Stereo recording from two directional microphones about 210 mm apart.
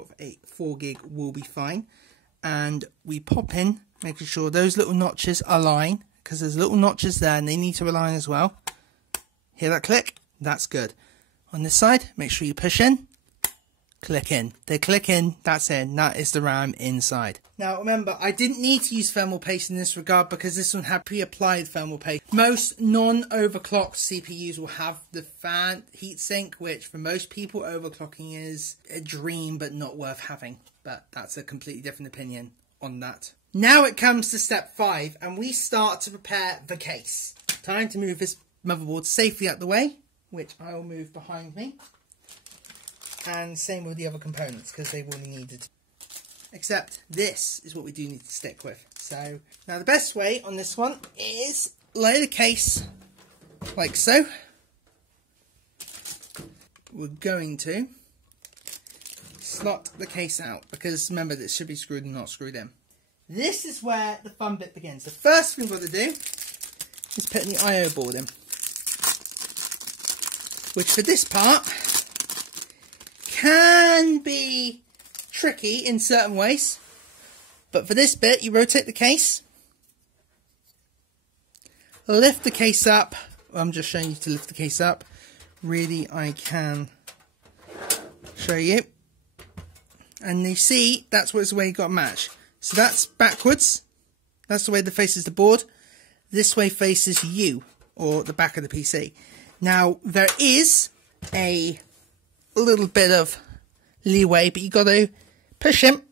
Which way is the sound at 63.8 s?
30° right (ahead or behind).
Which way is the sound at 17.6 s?
40° right (ahead or behind).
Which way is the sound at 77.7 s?
40° right (ahead or behind).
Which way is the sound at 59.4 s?
50° right (ahead or behind).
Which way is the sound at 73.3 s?
50° right (ahead or behind).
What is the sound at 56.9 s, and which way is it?
Speech, 45° right (ahead or behind).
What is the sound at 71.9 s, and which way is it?
Tearing, 20° right (ahead or behind).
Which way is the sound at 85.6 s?
50° right (ahead or behind).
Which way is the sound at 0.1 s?
50° right (ahead or behind).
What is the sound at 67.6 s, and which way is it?
Speech, 35° right (ahead or behind).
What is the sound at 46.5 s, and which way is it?
Speech, 55° right (ahead or behind).